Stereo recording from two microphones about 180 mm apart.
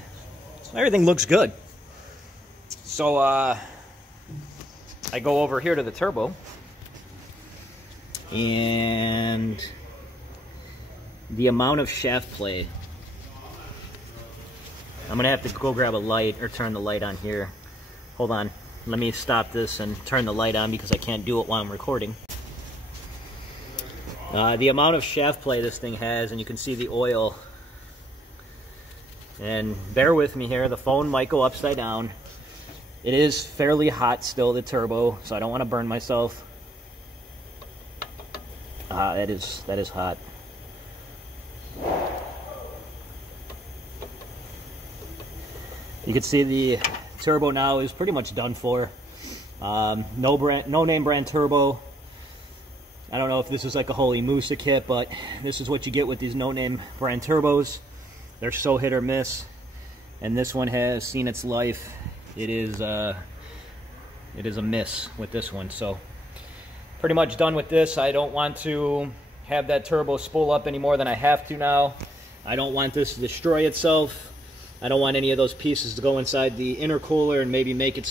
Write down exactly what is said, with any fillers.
So everything looks good. So uh, I go over here to the turbo, and the amount of shaft play. I'm gonna have to go grab a light or turn the light on here. Hold on, let me stop this and turn the light on because I can't do it while I'm recording. Uh, the amount of shaft play this thing has, and you can see the oil. And bear with me here, the phone might go upside down. It is fairly hot still, the turbo, so I don't want to burn myself. Ah, that is, that is hot. You can see the turbo now is pretty much done for. Um, no brand, no name brand turbo. I don't know if this is like a Holy Musa kit, but this is what you get with these no name brand turbos. They're so hit or miss, and this one has seen its life. It is uh, it is a miss with this one. So pretty much done with this. I don't want to have that turbo spool up any more than I have to now. I don't want this to destroy itself. I don't want any of those pieces to go inside the intercooler and maybe make it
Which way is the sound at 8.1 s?
25° left (ahead or behind).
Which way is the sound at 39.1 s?
20° right (ahead or behind).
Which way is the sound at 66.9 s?
5° right (ahead or behind).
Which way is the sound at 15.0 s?
20° left (ahead or behind).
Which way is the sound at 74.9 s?
Centre (ahead or behind).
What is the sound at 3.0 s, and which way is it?
Speech, 5° right (ahead or behind).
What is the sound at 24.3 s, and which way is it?
Speech, 30° left (ahead or behind).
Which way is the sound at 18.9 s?
5° right (ahead or behind).